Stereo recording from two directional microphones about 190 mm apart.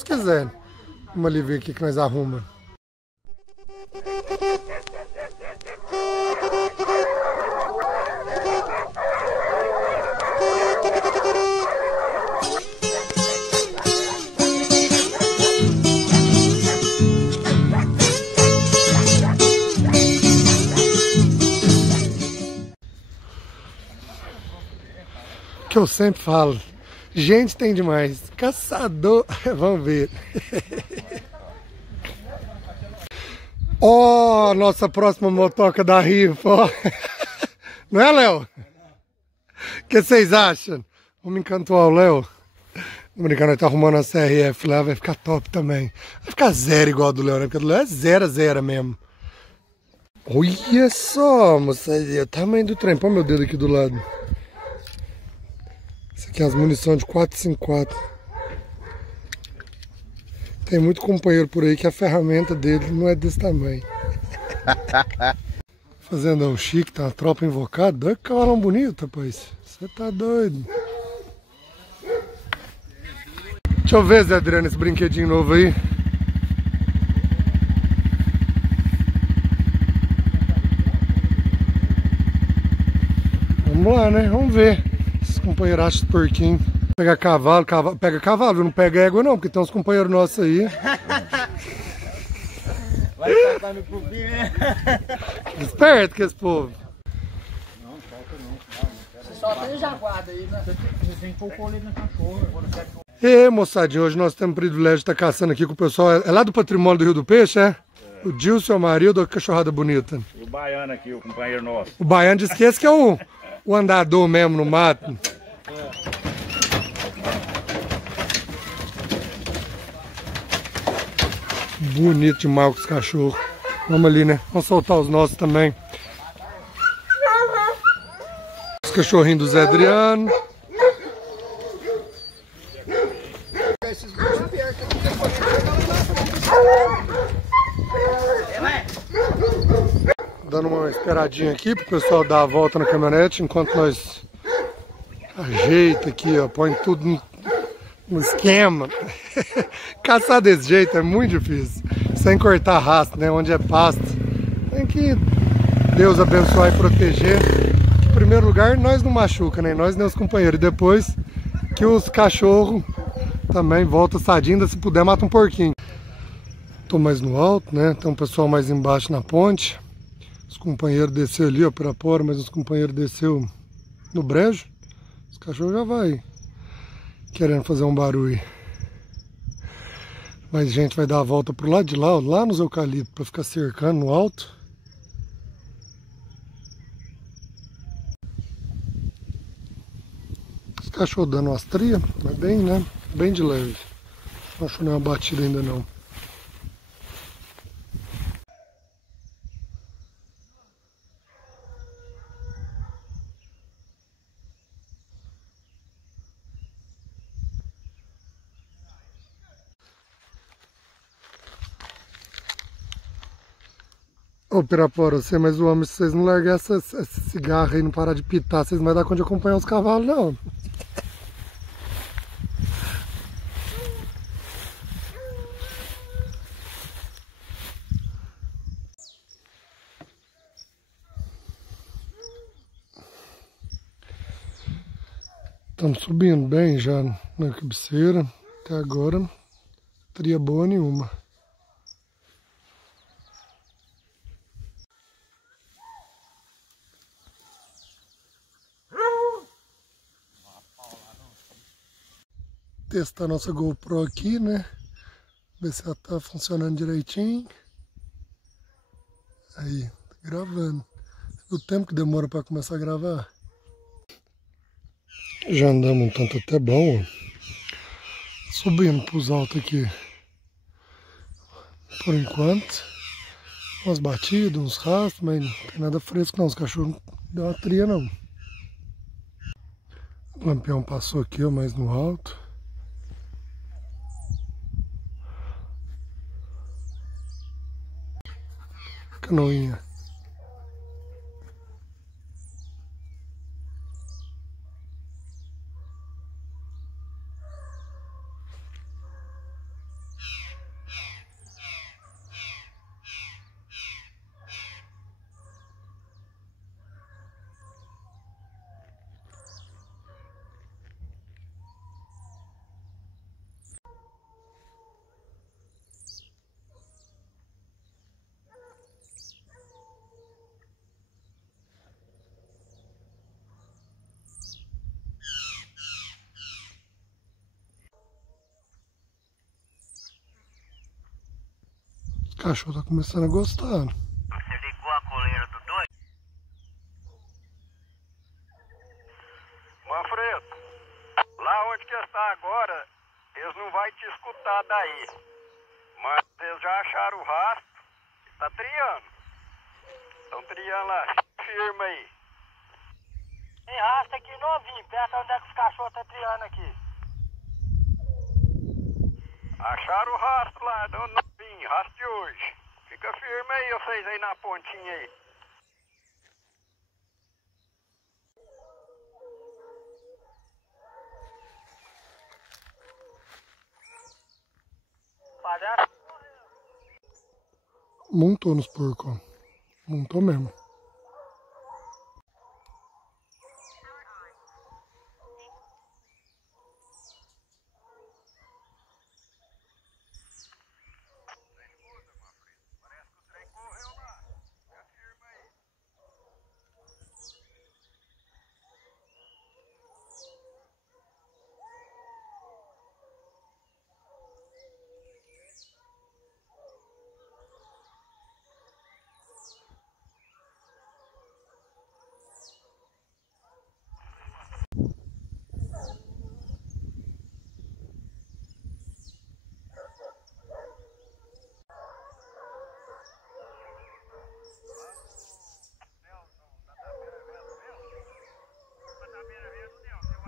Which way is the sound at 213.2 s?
5° right (ahead or behind).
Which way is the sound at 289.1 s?
Centre (ahead or behind).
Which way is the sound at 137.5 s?
5° left (ahead or behind).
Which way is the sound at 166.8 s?
5° right (ahead or behind).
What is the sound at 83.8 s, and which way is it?
Speech, 5° right (ahead or behind).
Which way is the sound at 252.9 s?
Centre (ahead or behind).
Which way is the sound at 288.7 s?
10° left (ahead or behind).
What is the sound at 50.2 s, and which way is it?
Speech, centre (ahead or behind).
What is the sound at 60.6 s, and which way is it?
Speech, centre (ahead or behind).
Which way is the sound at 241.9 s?
35° right (ahead or behind).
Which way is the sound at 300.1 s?
30° left (ahead or behind).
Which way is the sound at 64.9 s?
15° right (ahead or behind).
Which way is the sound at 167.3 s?
5° right (ahead or behind).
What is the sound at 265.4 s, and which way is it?
Speech, centre (ahead or behind).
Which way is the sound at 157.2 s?
50° left (ahead or behind).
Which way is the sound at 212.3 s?
20° right (ahead or behind).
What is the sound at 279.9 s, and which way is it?
Speech, 5° right (ahead or behind).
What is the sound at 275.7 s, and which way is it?
Speech, 10° right (ahead or behind).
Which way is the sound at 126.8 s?
20° right (ahead or behind).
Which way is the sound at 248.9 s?
15° right (ahead or behind).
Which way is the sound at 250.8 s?
10° right (ahead or behind).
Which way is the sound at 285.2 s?
Centre (ahead or behind).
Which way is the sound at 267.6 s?
5° right (ahead or behind).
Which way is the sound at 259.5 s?
Centre (ahead or behind).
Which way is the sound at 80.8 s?
45° right (ahead or behind).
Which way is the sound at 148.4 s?
5° right (ahead or behind).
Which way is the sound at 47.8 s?
Centre (ahead or behind).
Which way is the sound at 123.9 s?
20° right (ahead or behind).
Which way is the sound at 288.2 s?
Centre (ahead or behind).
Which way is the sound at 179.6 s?
10° right (ahead or behind).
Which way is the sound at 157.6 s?
30° left (ahead or behind).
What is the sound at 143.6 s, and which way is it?
Speech, 5° right (ahead or behind).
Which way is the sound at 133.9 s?
25° right (ahead or behind).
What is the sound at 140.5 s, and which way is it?
Speech, 10° right (ahead or behind).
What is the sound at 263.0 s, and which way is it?
Speech, centre (ahead or behind).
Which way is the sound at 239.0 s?
Centre (ahead or behind).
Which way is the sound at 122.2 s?
Centre (ahead or behind).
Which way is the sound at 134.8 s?
Centre (ahead or behind).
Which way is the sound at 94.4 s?
30° right (ahead or behind).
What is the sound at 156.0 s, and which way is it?
Speech, 5° right (ahead or behind).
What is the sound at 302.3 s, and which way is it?
Crow, 30° left (ahead or behind).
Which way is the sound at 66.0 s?
Centre (ahead or behind).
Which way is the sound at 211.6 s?
Centre (ahead or behind).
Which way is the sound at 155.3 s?
10° left (ahead or behind).